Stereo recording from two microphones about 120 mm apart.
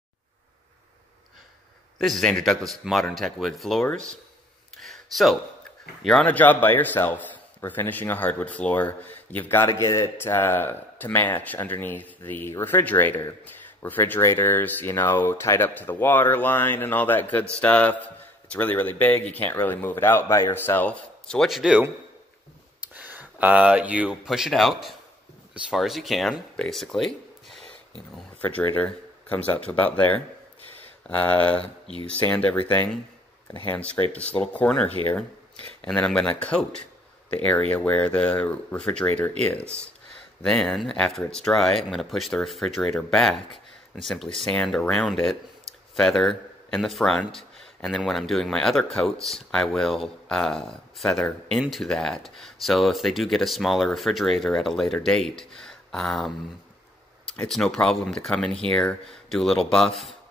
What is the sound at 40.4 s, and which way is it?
Speech, 5° left (ahead or behind).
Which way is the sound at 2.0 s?
Centre (ahead or behind).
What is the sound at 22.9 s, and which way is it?
Speech, 15° right (ahead or behind).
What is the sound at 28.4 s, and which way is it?
Speech, 15° left (ahead or behind).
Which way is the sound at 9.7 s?
30° left (ahead or behind).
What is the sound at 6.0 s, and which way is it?
Speech, 10° left (ahead or behind).